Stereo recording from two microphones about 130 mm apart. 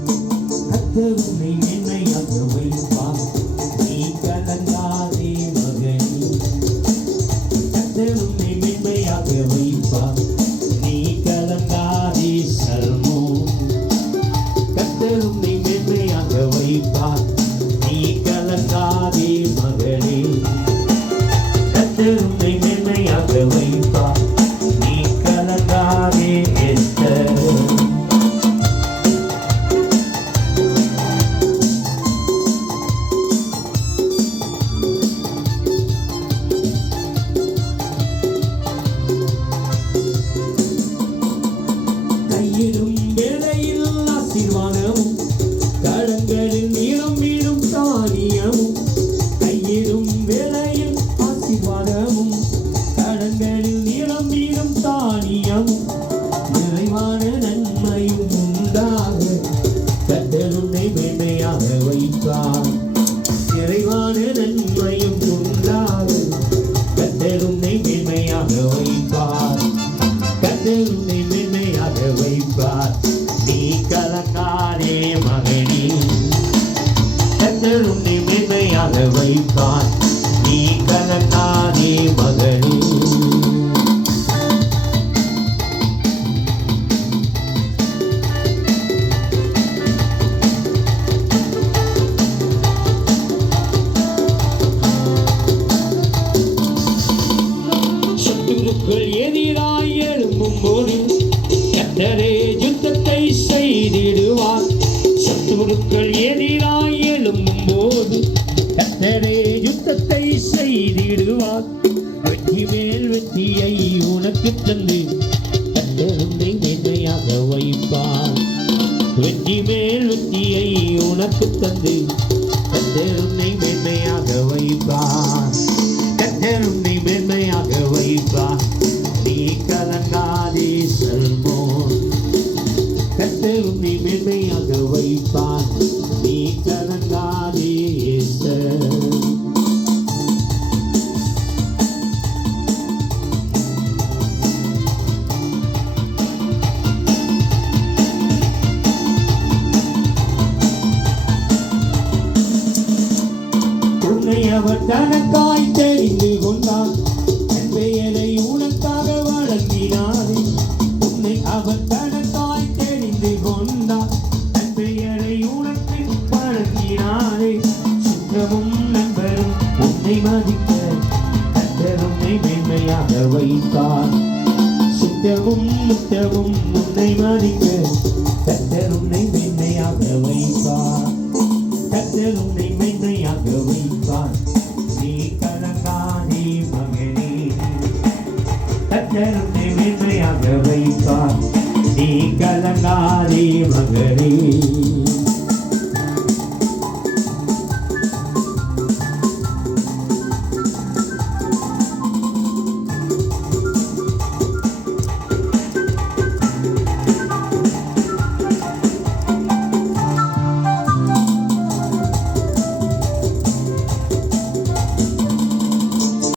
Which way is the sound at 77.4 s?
35° left (ahead or behind).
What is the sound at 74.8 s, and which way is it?
Music, 30° left (ahead or behind).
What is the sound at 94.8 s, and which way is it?
Music, 30° left (ahead or behind).